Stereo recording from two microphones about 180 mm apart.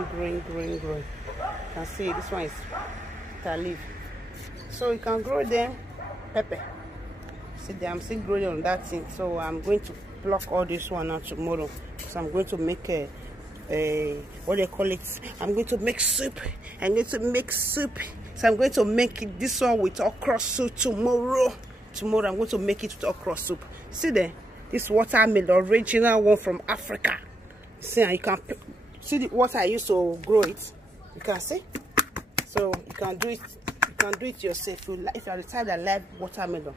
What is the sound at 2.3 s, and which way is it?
Speech, centre (ahead or behind).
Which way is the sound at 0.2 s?
Centre (ahead or behind).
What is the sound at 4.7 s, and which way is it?
Speech, 5° right (ahead or behind).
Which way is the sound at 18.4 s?
Centre (ahead or behind).